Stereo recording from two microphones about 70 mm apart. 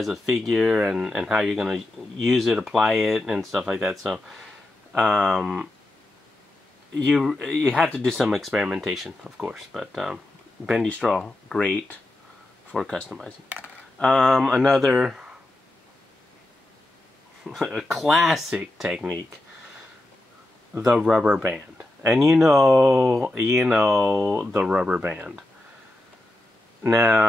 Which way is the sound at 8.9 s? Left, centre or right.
Centre.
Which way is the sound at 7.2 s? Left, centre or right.
Centre.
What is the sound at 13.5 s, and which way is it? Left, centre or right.
Mechanisms, right.